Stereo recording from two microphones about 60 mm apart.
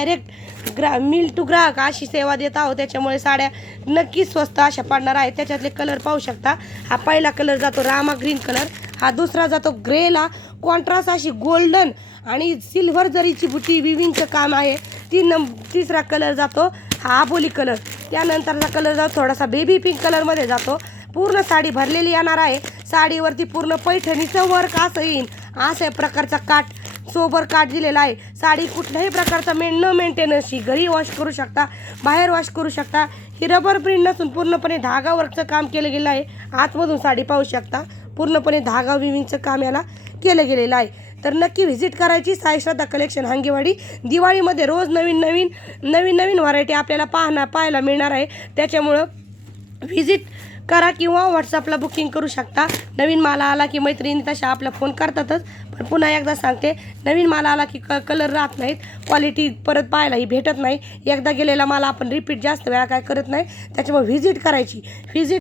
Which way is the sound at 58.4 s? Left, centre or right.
Left.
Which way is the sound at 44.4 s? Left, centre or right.
Left.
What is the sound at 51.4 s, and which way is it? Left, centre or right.
Speech, centre.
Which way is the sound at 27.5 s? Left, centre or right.
Left.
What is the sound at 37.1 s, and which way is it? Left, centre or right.
Speech, left.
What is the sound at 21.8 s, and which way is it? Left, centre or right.
Speech, left.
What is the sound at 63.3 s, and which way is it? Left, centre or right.
A woman's voice, left.